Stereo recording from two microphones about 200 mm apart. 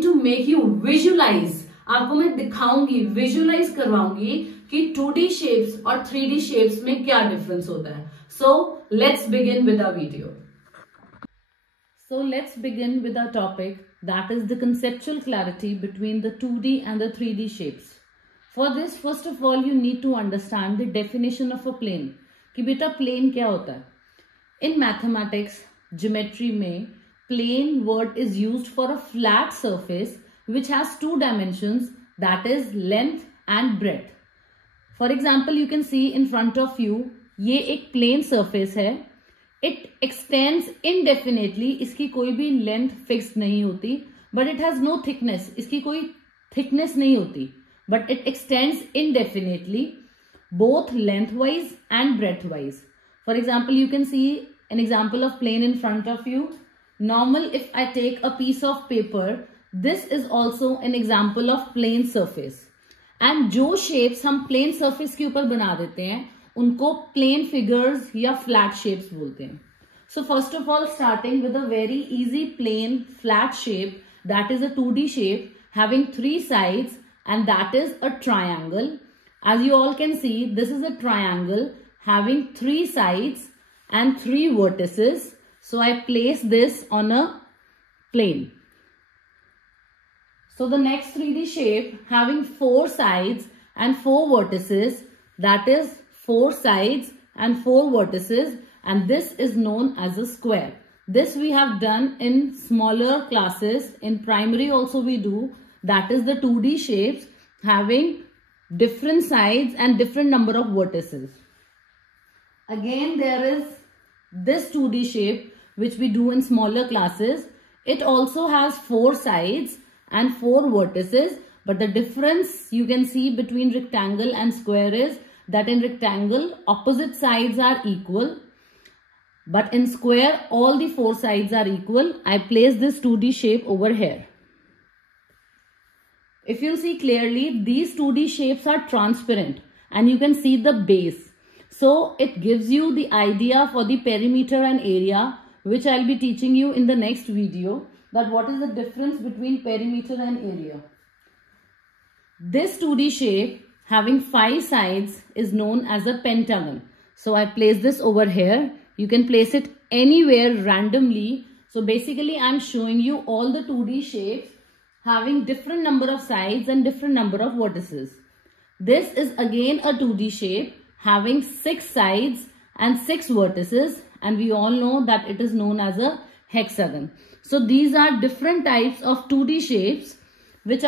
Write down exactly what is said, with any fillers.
To make you visualise, आपको मैं दिखाऊंगी, विजुअलाइज करवाऊंगी कि टू डी शेप्स और थ्री डी शेप्स में क्या डिफरेंस होता है। So let's begin with our video. So let's begin with our topic, that is the conceptual clarity between the two D and the three D shapes. For this, first of all, you need to understand the definition of a plane, कि बेटा plane क्या होता है। In mathematics, geometry में plane word is used for a flat surface which has two dimensions, that is length and breadth. For example, you can see in front of you, ये एक plane surface है, it extends indefinitely, इसकी कोई भी length fixed नहीं होती, but it has no thickness, इसकी कोई thickness नहीं होती, but it extends indefinitely, both lengthwise and breadthwise. For example, you can see an example of plane in front of you. Normal, if I take a piece of paper, this is also an example of plane surface. And जो shapes हम plane surface के ऊपर बना देते हैं, उनको plane figures या flat shapes बोलते हैं. So first of all, starting with a very easy plane flat shape, that is a two D shape having three sides, and that is a triangle. As you all can see, this is a triangle having three sides and three vertices. So I place this on a plane. So the next three D shape having four sides and four vertices, that is four sides and four vertices, and this is known as a square. This we have done in smaller classes. In primary also we do, that is the two D shapes having different sides and different number of vertices. Again, there is this two D shape which we do in smaller classes. It also has four sides and four vertices, but the difference you can see between rectangle and square is that in rectangle opposite sides are equal, but in square all the four sides are equal. I place this two D shape over here. If you see clearly, these two D shapes are transparent and you can see the base. So it gives you the idea for the perimeter and area, which I'll be teaching you in the next video, that what is the difference between perimeter and area. This two D shape having five sides is known as a pentagon. So I place this over here. You can place it anywhere randomly. So basically I'm showing you all the two D shapes having different number of sides and different number of vertices. This is again a two D shape having six sides and six vertices, and we all know that it is known as a hexagon. So these are different types of two D shapes which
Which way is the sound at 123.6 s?
30° left (ahead or behind).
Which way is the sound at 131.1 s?
45° left (ahead or behind).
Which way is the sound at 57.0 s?
45° left (ahead or behind).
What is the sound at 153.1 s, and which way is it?
A woman's voice, 30° left (ahead or behind).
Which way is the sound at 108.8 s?
35° left (ahead or behind).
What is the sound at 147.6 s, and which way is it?
Speech, 45° left (ahead or behind).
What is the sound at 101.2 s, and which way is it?
A woman's voice, 50° left (ahead or behind).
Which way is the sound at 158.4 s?
45° left (ahead or behind).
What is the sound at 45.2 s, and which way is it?
A woman's voice, 45° left (ahead or behind).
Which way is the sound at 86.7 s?
30° left (ahead or behind).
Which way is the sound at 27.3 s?
45° left (ahead or behind).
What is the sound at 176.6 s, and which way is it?
A woman's voice, 45° left (ahead or behind).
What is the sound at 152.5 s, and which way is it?
Speech, 40° left (ahead or behind).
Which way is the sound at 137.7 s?
30° left (ahead or behind).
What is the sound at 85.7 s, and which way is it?
A woman's voice, 45° left (ahead or behind).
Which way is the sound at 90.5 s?
45° left (ahead or behind).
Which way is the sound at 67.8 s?
45° left (ahead or behind).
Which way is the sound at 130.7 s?
30° left (ahead or behind).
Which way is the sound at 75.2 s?
40° left (ahead or behind).